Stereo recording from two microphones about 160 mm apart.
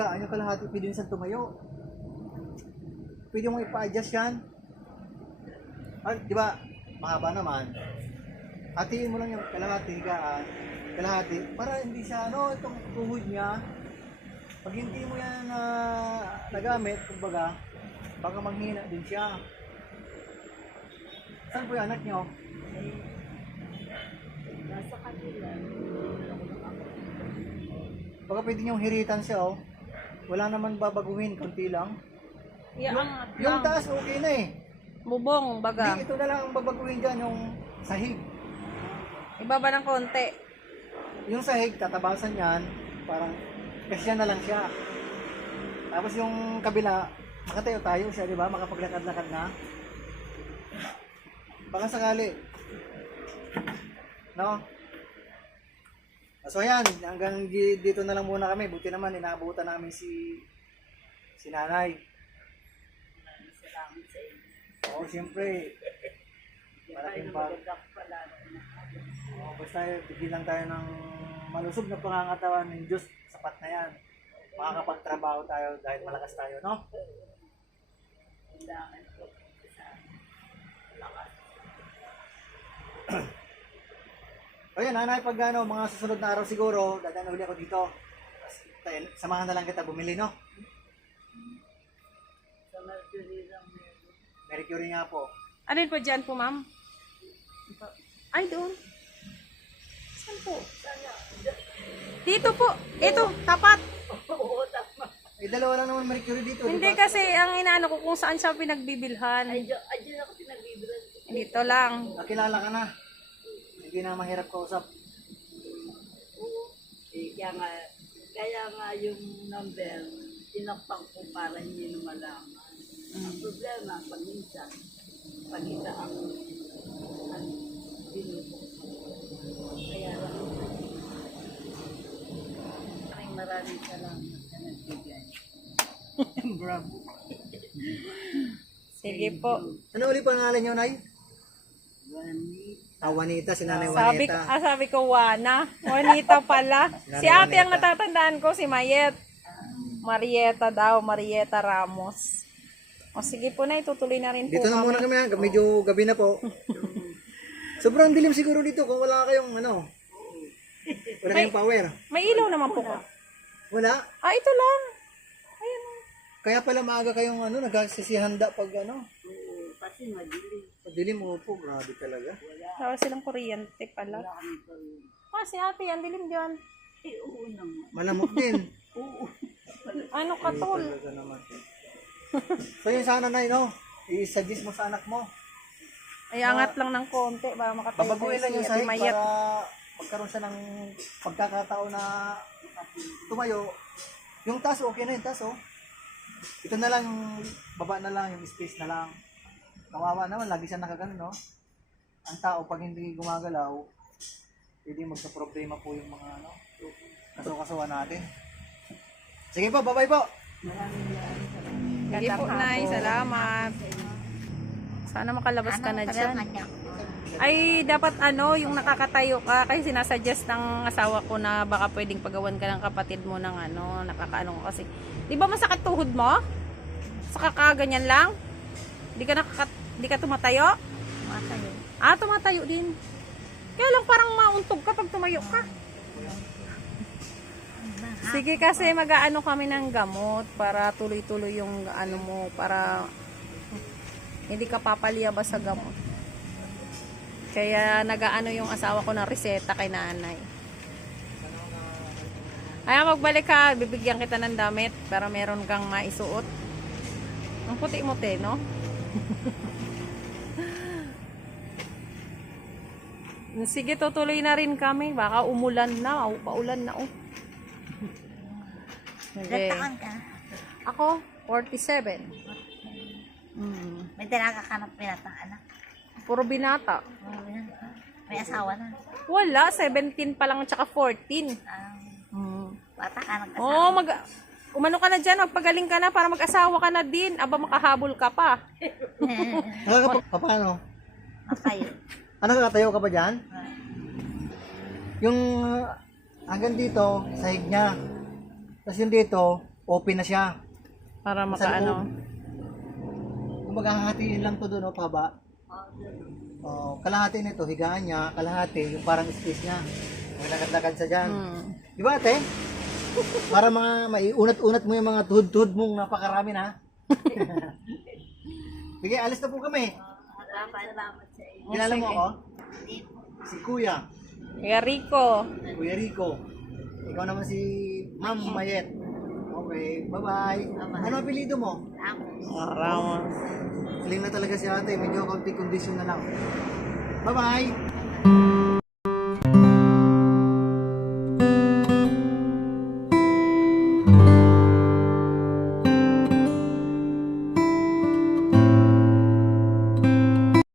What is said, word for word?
Ano kalahati, pwede minsan tumayo. Pwede mong ipa-adjust yan. Ah, di ba, mahaba naman. Hatiin mo lang yung kalahati, higaan, kalahati, para hindi siya, ano, itong tuhod niya, pag hindi mo yan uh, nagamit, kumbaga, baka manghina din siya. Saan po yung anak niyo? Nasa kanila. Baka pwede niyong hiritan siya, oh. Wala naman babaguhin, kunti lang. Yeah, yung, yung taas, okay na eh. Bubong, baga. Hindi, ito na lang ang babaguhin dyan, yung sahig. Ibaba ng konti. Yung sahig, tatabasan yan, parang kasya na lang siya. Tapos yung kabila, makatayo tayo siya, di ba? Makapaglakad-lakad na. Baka sakali. No? So yan, hanggang dito na lang muna kami. Buti naman, inaabutan namin si si nanay. Salamat sa inyo. Oo, siyempre. Malaking bag. Oh, basta bigyan lang tayo ng malusog na pangangatawan ng Diyos, sapat na yan. Makakapagtrabaho tayo dahil malakas tayo, no? Kailangan po sa lakas. O yan, nanay, pag ano, mga susunod na araw siguro, dadaan uli ako dito. Samahan na lang kita bumili, no? Sa Mercury lang meron. Mercury nga po. Alin po dyan po, ma'am? Ay, doon. Saan po? Dito po. Ito, tapat. Oo, tapat. Eh, dalawa lang naman Mercury dito. Hindi diba? Kasi ang inaano ko kung saan siya pinagbibilhan. Ay, dyan ako pinagbibilhan. Dito lang. Nakilala ka na. Hindi na mahirap kausap. Oo. Eh, kaya nga, kaya nga yung number, tinakpang ko para hindi na malaman. Mm. Ang problema, pag minsan, pagkita ang ano, binubo. Kaya lang, maraming maraming salamat na nagbigay. Bravo. Sige po. Ano ulit pangalan niyo, Nay? Juanita. Ah, Juanita, si Nanay Juanita. Sabi, ah, sabi ko, Juana. Juanita pala. Si ate ang natatandaan ko, si Mayet. Marieta daw, Marieta Ramos. O sige po na, itutuloy na rin po. Dito na muna kami, ha? Medyo gabi na po. Sobrang dilim siguro dito kung wala kayong ano. Wala may, kayong power. May ilaw naman po ka. Wala? Ah, ito lang. Ayan. Kaya pala maaga kayong ano, nagsisihanda pag ano. Oo, kasi madilim. Madilim mo po, grabe talaga. Wala. Wala silang kuryente pala. Wala kami kuryente. Ah, si ate, ang dilim dyan. Eh, oo naman. Malamok din. Oo. Ano katol? So yun sana, Nay, no? I-suggest mo sa anak mo. Ay, angat lang ng konti para makatayo. Babaguhin lang yung sahig para magkaroon siya ng pagkakataon na tumayo. Yung taas, okay na yung taas, oh. Ito na lang yung baba na lang, yung space na lang. Kawawa naman, lagi siya nakagano, no? Ang tao, pag hindi gumagalaw, hindi magka-problema po yung mga, ano, kaso-kasuwa natin. Sige po, bye-bye po! Sige po, Nay, salamat. Sana makalabas ka na dyan. Ay, dapat ano, yung nakakatayo ka, kasi sinasuggest ng asawa ko na baka pwedeng pagawan ka ng kapatid mo ng ano, nakakaano kasi. Di ba masakit tuhod mo? Sa kakaganyan lang? Di ka nakaka, di ka tumatayo? Tumatayo. Ah, tumatayo din. Kaya lang parang mauntog ka pag tumayo ka. Sige, kasi mag-aano kami ng gamot para tuloy-tuloy yung ano mo, para hindi ka papaliyabas sa gamot. Kaya nag-aano yung asawa ko ng reseta kay nanay. Ay, magbalik ka, bibigyan kita ng damit para meron kang maisuot. Ang puti mo, te, no? Sige, tutuloy na rin kami. Baka umulan na, paulan na, oh. Okay. Ako, forty-seven. Mm. May dalaga ka ng pinatang anak? Puro binata. May asawa na? Wala, seventeen pa lang at saka fourteen. Ah. Mm. Bata ka nag-asawa. Oo, mag umano ka na dyan, magpagaling ka na para mag-asawa ka na din. Aba, makahabol ka pa. Paano? Nakatayo. Ano, nakatayo ka ba dyan? Yung hanggang dito, sahig niya. Tapos yung dito, open na siya. Para makaano. Kung maghahatiin lang to doon, o paba. Oh, kalahati nito, higaan niya, kalahati, yung parang space niya. Maglakad-lakad sa dyan. Hmm. Di ba, ate? Para mga maiunat-unat mo yung mga tuhod-tuhod mong napakarami na. Sige, alis na po kami. Kilala mo ako? Si Kuya. Kuya Rico. Kuya Rico. Ikaw naman si Ma'am Mayet. Okay, bye-bye. Ano apelido mo? Ramos. Ah, Ramos. Galing na talaga si ate. Medyo kaunting kondisyon na lang. Bye-bye.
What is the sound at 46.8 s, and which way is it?
Speech, 15° right (ahead or behind).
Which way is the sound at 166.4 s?
90° right.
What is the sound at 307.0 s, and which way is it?
Speech, 25° left (ahead or behind).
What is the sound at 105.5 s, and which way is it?
Speech, 25° right (ahead or behind).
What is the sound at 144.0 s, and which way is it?
A woman's voice, 5° right (ahead or behind).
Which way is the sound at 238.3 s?
15° right (ahead or behind).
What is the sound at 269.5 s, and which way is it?
Speech, 5° right (ahead or behind).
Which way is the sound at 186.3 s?
Centre (ahead or behind).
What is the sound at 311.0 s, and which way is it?
Speech, 20° left (ahead or behind).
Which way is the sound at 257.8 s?
5° right (ahead or behind).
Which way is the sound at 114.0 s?
35° right (ahead or behind).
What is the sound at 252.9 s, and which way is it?
Speech, 5° right (ahead or behind).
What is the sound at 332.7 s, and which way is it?
Mantra, centre (ahead or behind).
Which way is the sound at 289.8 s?
45° left (ahead or behind).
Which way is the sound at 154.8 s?
90° right.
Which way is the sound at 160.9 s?
5° right (ahead or behind).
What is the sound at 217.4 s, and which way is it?
A woman's voice, 15° right (ahead or behind).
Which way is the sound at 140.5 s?
90° right.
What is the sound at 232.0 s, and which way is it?
A woman's voice, 15° right (ahead or behind).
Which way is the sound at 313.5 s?
30° left (ahead or behind).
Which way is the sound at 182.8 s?
55° right (ahead or behind).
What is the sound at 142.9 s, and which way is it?
A woman's voice, 80° right.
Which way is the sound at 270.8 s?
20° right (ahead or behind).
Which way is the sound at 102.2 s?
15° left (ahead or behind).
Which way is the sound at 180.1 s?
25° right (ahead or behind).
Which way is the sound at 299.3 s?
5° right (ahead or behind).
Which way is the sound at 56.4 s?
20° right (ahead or behind).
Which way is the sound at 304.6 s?
30° left (ahead or behind).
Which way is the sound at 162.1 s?
15° right (ahead or behind).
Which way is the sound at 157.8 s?
90° right.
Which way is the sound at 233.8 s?
30° right (ahead or behind).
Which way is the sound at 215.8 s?
5° right (ahead or behind).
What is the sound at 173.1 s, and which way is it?
Speech, 15° right (ahead or behind).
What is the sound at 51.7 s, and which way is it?
Speech, 25° right (ahead or behind).